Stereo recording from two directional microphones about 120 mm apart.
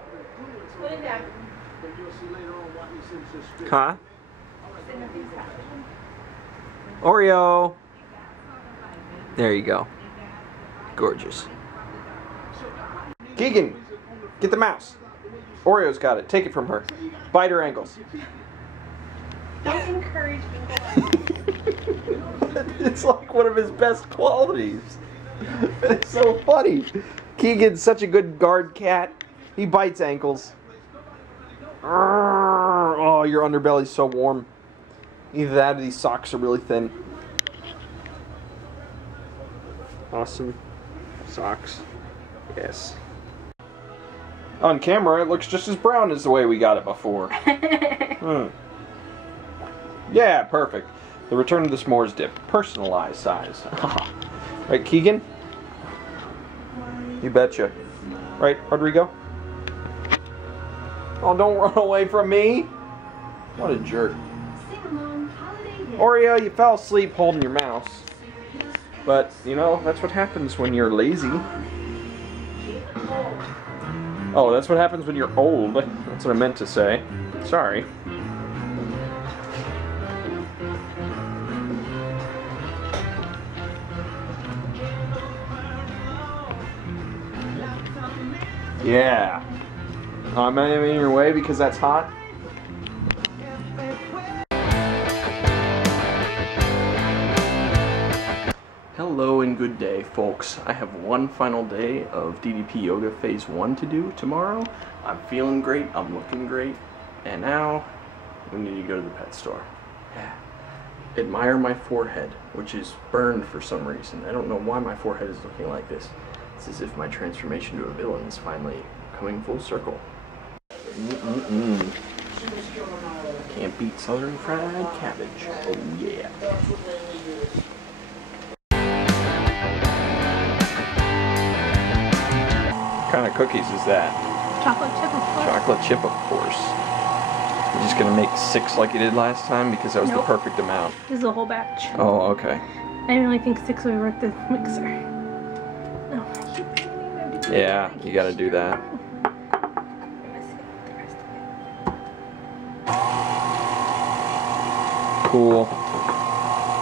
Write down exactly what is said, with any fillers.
Put it down. Then you'll see later on why he sends his spirit. Huh? Oreo. There you go. Gorgeous. Keegan, get the mouse. Oreo's got it. Take it from her. Bite her ankles. Don't encourage people. It's like one of his best qualities. It's so funny. Keegan's such a good guard cat. He bites ankles. Oh, your underbelly's so warm. Either that or these socks are really thin. Awesome. Socks. Yes. On camera, it looks just as brown as the way we got it before. hmm. Yeah, perfect. The return of the s'mores dip. Personalized size. Right, Keegan? You betcha. Right, Rodrigo? Oh, don't run away from me. What a jerk. Oreo, you fell asleep holding your mouse. But, you know, that's what happens when you're lazy. Oh, that's what happens when you're old. That's what I meant to say. Sorry. Yeah. Oh, am I in your way because that's hot? Hello and good day, folks. I have one final day of D D P Yoga Phase one to do tomorrow. I'm feeling great, I'm looking great, and now we need to go to the pet store. Yeah. Admire my forehead, which is burned for some reason. I don't know why my forehead is looking like this. It's as if my transformation to a villain is finally coming full circle. Mm-mm-mm. Can't beat southern fried cabbage. Oh yeah. What kind of cookies is that? Chocolate chip, of course. Chocolate chip, of course. You're just gonna make six like you did last time because that was nope. the perfect amount. This is a whole batch. Oh, okay. I didn't really think six would work the mixer. No. Yeah, you gotta do that. Cool.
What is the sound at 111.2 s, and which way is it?
Speech, 25° right (ahead or behind).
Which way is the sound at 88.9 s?
25° right (ahead or behind).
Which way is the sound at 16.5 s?
35° right (ahead or behind).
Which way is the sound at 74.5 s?
25° right (ahead or behind).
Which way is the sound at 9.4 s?
25° right (ahead or behind).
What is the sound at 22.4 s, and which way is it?
Speech, 25° right (ahead or behind).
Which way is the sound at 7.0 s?
25° right (ahead or behind).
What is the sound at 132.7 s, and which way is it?
Music, 25° right (ahead or behind).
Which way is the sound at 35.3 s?
25° right (ahead or behind).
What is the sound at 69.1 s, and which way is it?
Speech, 25° right (ahead or behind).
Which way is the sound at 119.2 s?
25° right (ahead or behind).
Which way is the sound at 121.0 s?
25° right (ahead or behind).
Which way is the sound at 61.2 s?
25° right (ahead or behind).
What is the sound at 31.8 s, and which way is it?
Speech, 35° right (ahead or behind).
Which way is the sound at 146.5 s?
25° right (ahead or behind).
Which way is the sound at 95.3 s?
Centre (ahead or behind).